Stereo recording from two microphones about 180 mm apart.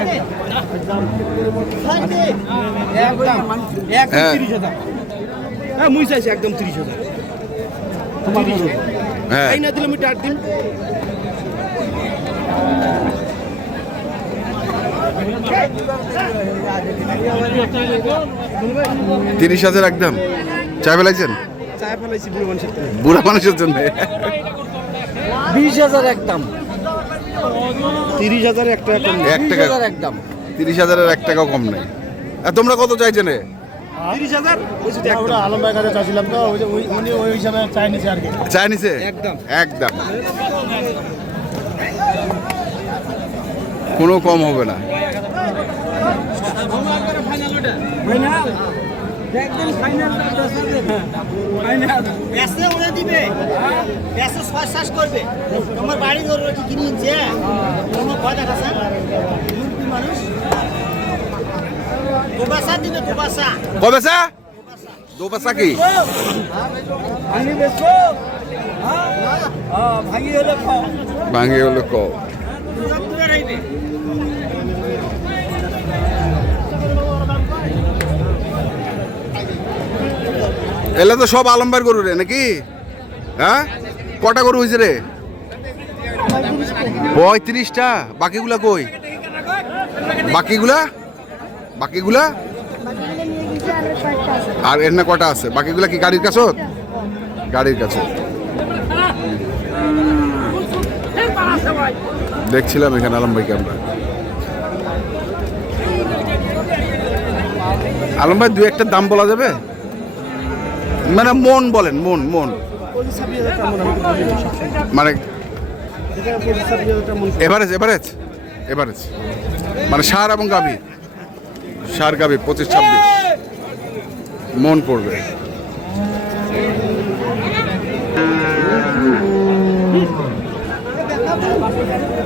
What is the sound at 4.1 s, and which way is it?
A man's voice, centre (ahead or behind).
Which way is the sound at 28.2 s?
50° right (ahead or behind).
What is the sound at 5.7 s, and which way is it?
Speech, 75° right (ahead or behind).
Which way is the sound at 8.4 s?
60° right (ahead or behind).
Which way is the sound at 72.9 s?
90° right.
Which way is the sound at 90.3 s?
Centre (ahead or behind).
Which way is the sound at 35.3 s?
25° right (ahead or behind).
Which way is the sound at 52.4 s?
70° right (ahead or behind).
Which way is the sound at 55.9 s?
30° right (ahead or behind).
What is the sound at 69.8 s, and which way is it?
Speech, 45° right (ahead or behind).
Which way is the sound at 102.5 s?
Centre (ahead or behind).